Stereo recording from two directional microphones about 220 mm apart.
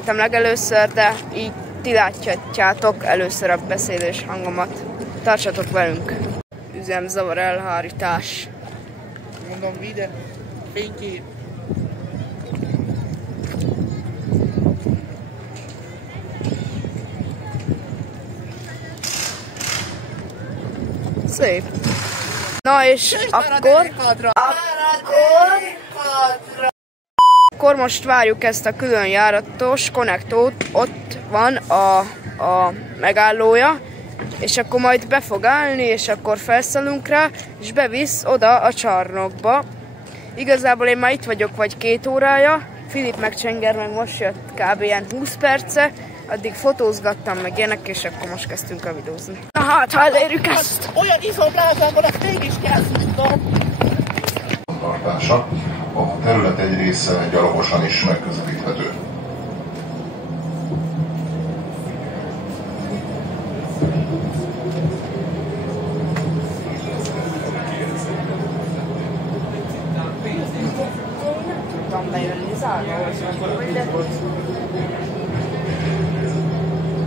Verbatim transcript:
Legelőször, de így ti látjátok először a beszélős hangomat. Tartsatok velünk! Üzemzavar elhárítás. Mondom, videó, fénykép. Szép. Na és akkor... Akkor most várjuk ezt a külön járatos konnektót, ott van a, a megállója, és akkor majd be fog állni, és akkor felszállunk rá, és bevisz oda a csarnokba. Igazából én már itt vagyok vagy két órája, Filip meg Csenger meg most jött kb. Ilyen húsz perce, addig fotózgattam meg ilyenek, és akkor most kezdtünk el videózni. Na hát, ha elérjük ezt! Olyan iszomlázában azt mégis kell szúrnom! Tartása. A terület egy része gyalogosan is megközelíthető. Tudtam bejönni zárva,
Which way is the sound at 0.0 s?
Centre (ahead or behind).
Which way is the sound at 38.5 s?
Centre (ahead or behind).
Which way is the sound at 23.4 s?
45° right (ahead or behind).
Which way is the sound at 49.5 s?
Centre (ahead or behind).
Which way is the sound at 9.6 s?
40° right (ahead or behind).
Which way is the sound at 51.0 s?
30° left (ahead or behind).